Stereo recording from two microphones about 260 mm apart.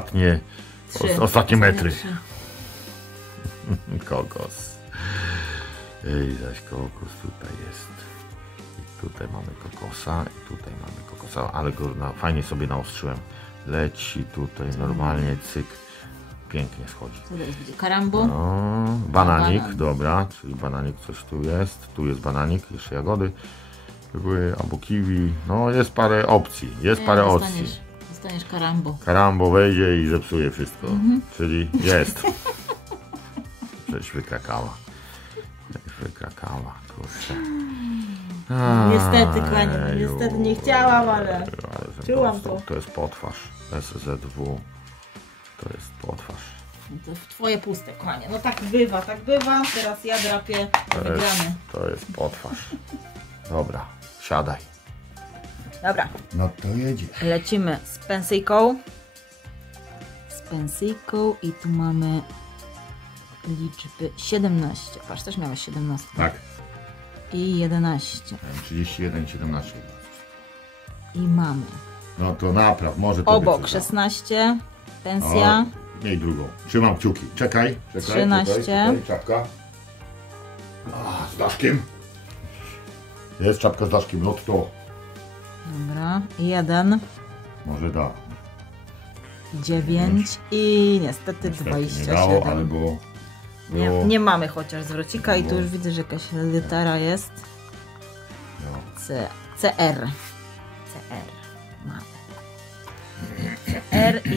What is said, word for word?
Nie, o, ostatnie metry. Kokos. Ej, zaś kokos tutaj jest. I tutaj mamy kokosa, i tutaj mamy kokosa, ale go no, fajnie sobie naostrzyłem. Leci tutaj normalnie, cyk. Pięknie schodzi. Teraz będzie karambo. No, bananik, banan. Dobra, czyli bananik coś tu jest. Tu jest bananik, jeszcze jagody. Były albo kiwi. No jest parę opcji, jest Nie, parę dostaniesz, opcji. Dostaniesz karambo. Karambo wejdzie i zepsuje wszystko. Mhm. Czyli jest. Coś wykrakała. Coś wykrakała, kurczę. A, niestety, kochani, niestety nie chciałam, ale, ale czułam to. To jest potwarz. S Z W. To jest potwarz. To twoje puste, kochanie. No tak bywa, tak bywa. Teraz ja drapię wygrany. To jest potwarz. Dobra, siadaj. Dobra. No to jedzie. Lecimy z pensyjką. Z pensyjką i tu mamy liczby siedemnaście. Patrz, też miałeś siedemnaście. Tak. I jedenaście. trzydzieści jeden, siedemnaście. I mamy. No to napraw, może to obok szesnaście. Pensja. O, miej drugą. Trzymam kciuki. Czekaj. czekaj trzynaście. Czekaj, czekaj. Czapka. A, z daszkiem. Jest czapka z daszkiem. No to. Dobra. jeden. Może da. dziewięć. I niestety, niestety dwadzieścia siedem. Nie dało, ale było, było... Nie, nie mamy chociaż zwrocika było. I tu już widzę, że jakaś litera jest. C. C R. C R. Mamy. C R i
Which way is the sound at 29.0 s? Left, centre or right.
Centre.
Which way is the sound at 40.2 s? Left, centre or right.
Left.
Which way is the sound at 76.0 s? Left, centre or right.
Left.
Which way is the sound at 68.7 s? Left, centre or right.
Left.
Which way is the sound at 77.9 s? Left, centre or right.
Centre.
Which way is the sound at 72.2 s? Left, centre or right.
Left.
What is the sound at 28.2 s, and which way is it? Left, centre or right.
Speech, left.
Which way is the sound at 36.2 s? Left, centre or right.
Centre.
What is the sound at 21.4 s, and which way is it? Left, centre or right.
Speech, centre.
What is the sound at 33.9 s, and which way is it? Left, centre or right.
Speech, centre.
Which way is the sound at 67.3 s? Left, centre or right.
Centre.